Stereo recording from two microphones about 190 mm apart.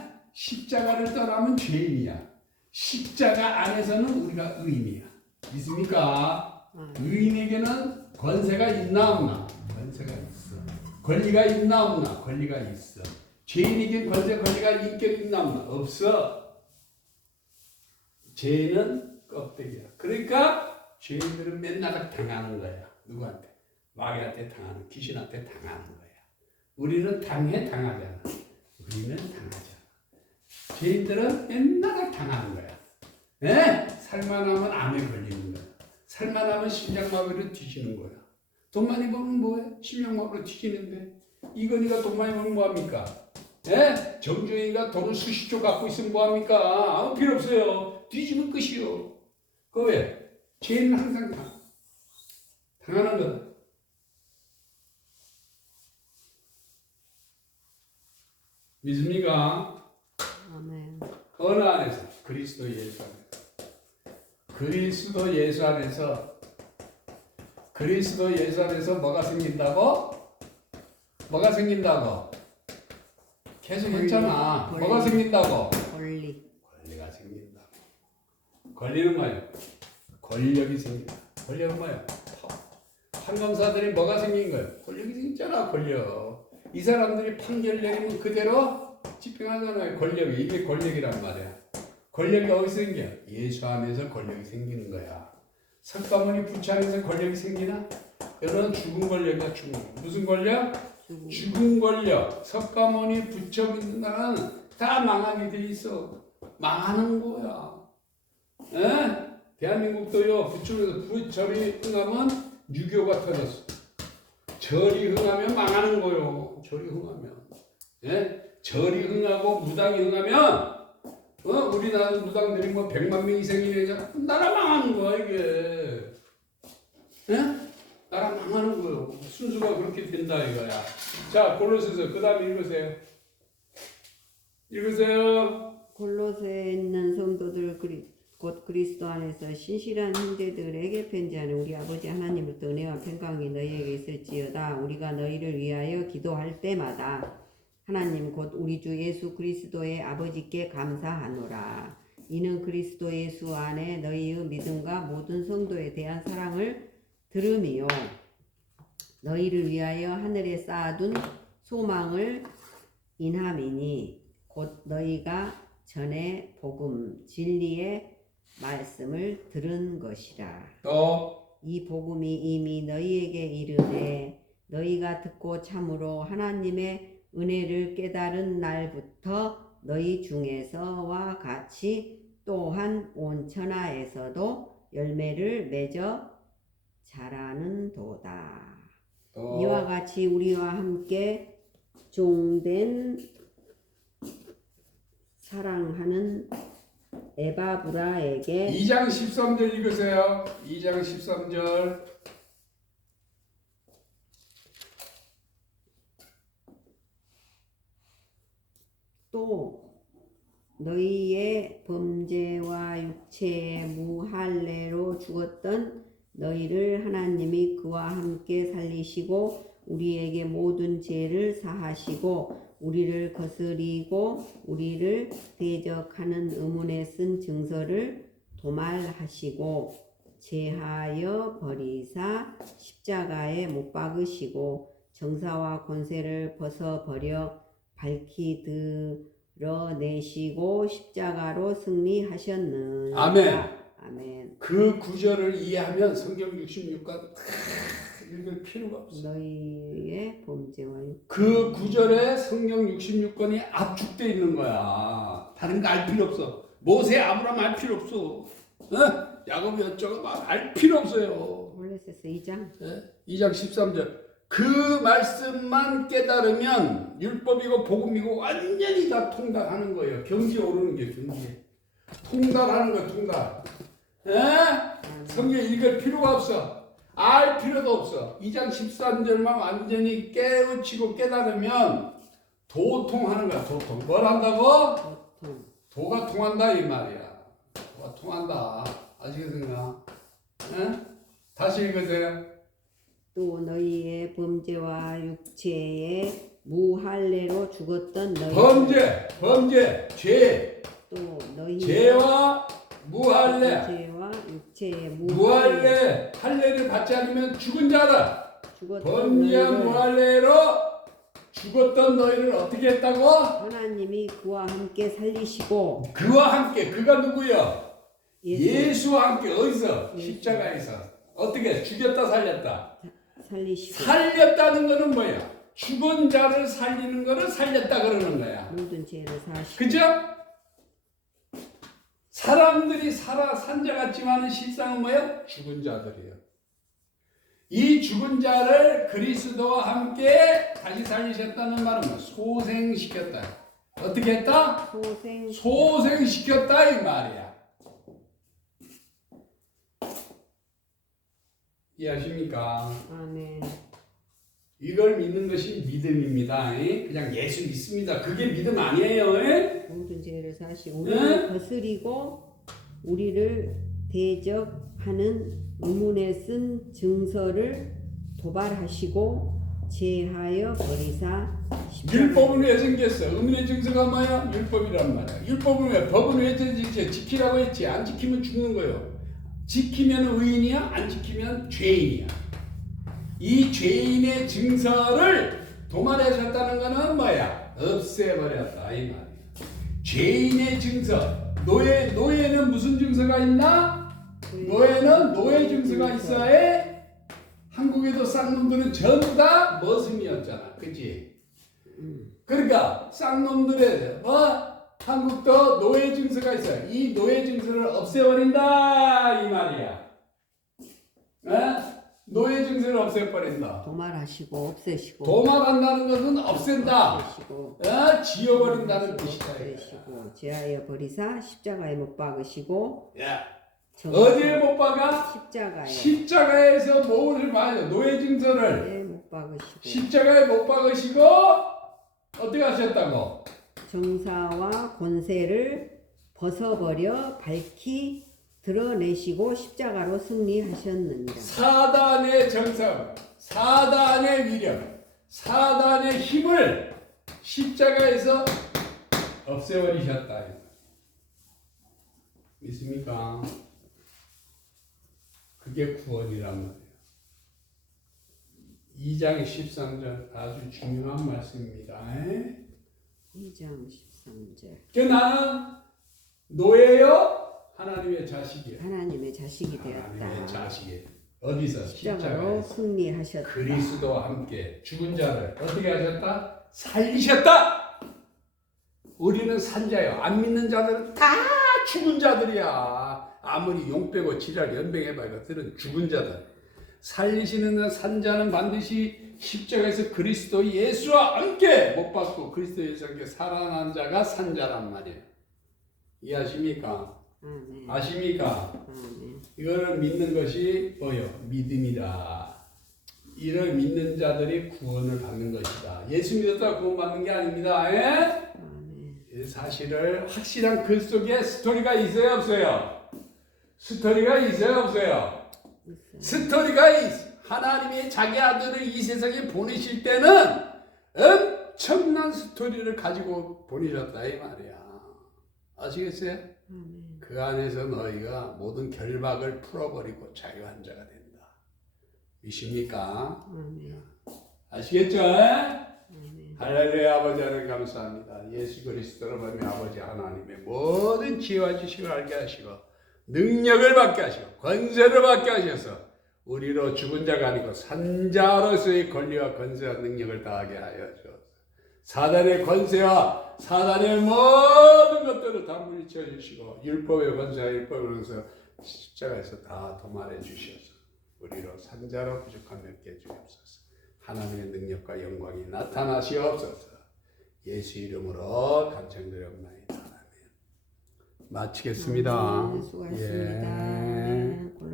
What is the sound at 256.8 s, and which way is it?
A man's voice, 50° left (ahead or behind).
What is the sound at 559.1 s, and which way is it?
A man's voice, 20° left (ahead or behind).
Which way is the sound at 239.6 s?
40° right (ahead or behind).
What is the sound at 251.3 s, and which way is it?
A man's voice, 30° left (ahead or behind).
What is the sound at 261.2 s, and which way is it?
A man's voice, 20° left (ahead or behind).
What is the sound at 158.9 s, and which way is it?
Speech, 45° right (ahead or behind).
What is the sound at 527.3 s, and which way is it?
Speech, 20° left (ahead or behind).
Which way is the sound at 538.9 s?
20° left (ahead or behind).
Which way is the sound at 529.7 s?
20° left (ahead or behind).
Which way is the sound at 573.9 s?
10° left (ahead or behind).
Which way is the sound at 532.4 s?
20° left (ahead or behind).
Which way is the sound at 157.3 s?
40° right (ahead or behind).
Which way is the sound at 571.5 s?
15° left (ahead or behind).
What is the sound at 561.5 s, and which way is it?
A man's voice, 5° left (ahead or behind).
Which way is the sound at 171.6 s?
45° right (ahead or behind).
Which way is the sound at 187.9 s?
45° right (ahead or behind).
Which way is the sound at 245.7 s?
30° left (ahead or behind).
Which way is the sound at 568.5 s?
20° left (ahead or behind).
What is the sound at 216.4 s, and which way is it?
A man's voice, 35° right (ahead or behind).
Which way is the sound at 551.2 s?
10° left (ahead or behind).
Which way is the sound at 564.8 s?
15° left (ahead or behind).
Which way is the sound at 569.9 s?
20° left (ahead or behind).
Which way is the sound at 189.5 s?
45° right (ahead or behind).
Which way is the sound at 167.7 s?
40° right (ahead or behind).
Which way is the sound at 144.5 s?
40° right (ahead or behind).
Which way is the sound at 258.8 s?
35° left (ahead or behind).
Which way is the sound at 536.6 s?
40° left (ahead or behind).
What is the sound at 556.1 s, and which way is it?
A man's voice, 25° left (ahead or behind).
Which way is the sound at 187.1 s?
40° right (ahead or behind).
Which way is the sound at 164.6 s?
45° right (ahead or behind).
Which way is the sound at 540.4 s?
Centre (ahead or behind).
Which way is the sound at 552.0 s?
10° left (ahead or behind).